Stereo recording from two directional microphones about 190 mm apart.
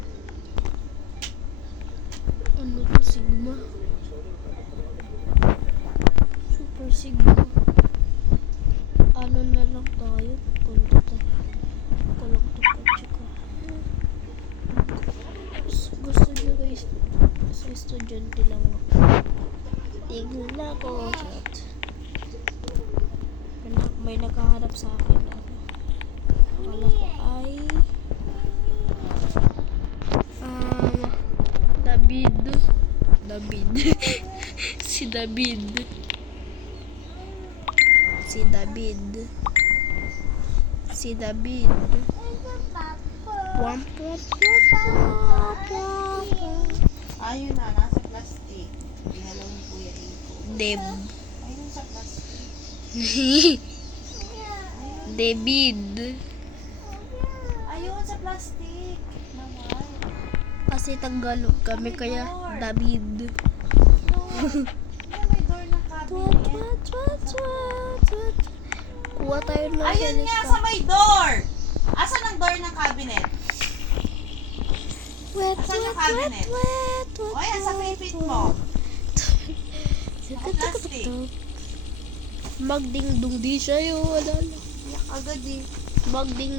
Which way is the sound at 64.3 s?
20° right (ahead or behind).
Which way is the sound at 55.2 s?
Centre (ahead or behind).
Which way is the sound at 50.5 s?
5° left (ahead or behind).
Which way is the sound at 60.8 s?
10° right (ahead or behind).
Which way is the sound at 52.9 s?
Centre (ahead or behind).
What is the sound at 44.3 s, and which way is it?
Speech, 45° left (ahead or behind).